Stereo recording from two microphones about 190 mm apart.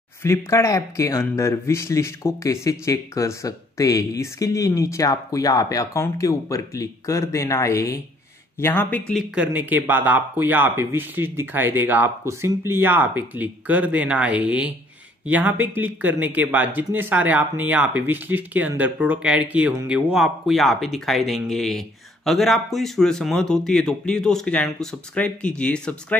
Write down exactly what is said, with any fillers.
Flipkart app के अंदर wish list को कैसे चेक कर सकते हैं, इसके लिए नीचे आपको यहाँ पे अकाउंट के ऊपर क्लिक कर देना है। यहाँ पे क्लिक करने के बाद आपको यहाँ पे विश लिस्ट दिखाई देगा, आपको सिंपली यहाँ पे क्लिक कर देना है। यहाँ पे क्लिक करने के बाद जितने सारे आपने यहाँ पे विश लिस्ट के अंदर प्रोडक्ट ऐड किए होंगे वो आपको यहाँ पे दिखाई देंगे। अगर आपको इस वीडियो से मदद होती है तो प्लीज दोस्तों के चैनल को सब्सक्राइब कीजिए। सब्सक्राइब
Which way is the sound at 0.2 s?
15° left (ahead or behind).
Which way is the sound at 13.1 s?
10° right (ahead or behind).